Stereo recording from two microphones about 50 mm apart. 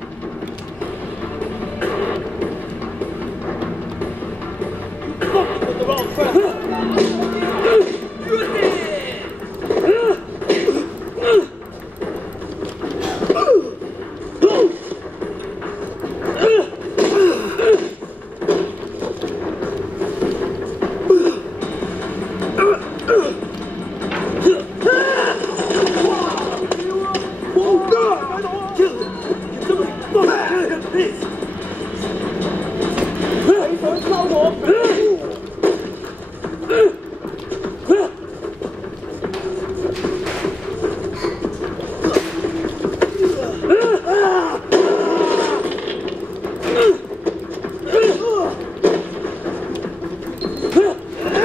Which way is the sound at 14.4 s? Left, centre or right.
Right.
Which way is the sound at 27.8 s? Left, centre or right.
Left.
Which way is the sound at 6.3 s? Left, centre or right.
Left.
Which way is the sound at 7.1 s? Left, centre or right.
Right.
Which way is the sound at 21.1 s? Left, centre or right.
Right.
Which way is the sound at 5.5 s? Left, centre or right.
Left.